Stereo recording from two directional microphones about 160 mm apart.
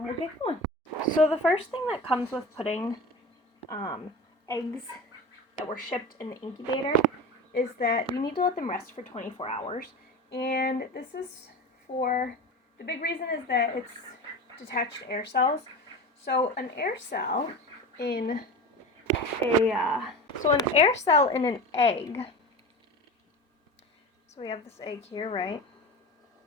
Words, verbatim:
we'll get going. So the first thing that comes with putting um, eggs that were shipped in the incubator is that you need to let them rest for twenty-four hours. And this is for, the big reason is that it's detached air cells. So an air cell in a, uh, so an air cell in an egg, so we have this egg here, right?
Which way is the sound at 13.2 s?
90° left.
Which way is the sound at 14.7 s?
70° left (ahead or behind).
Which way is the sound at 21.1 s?
25° left (ahead or behind).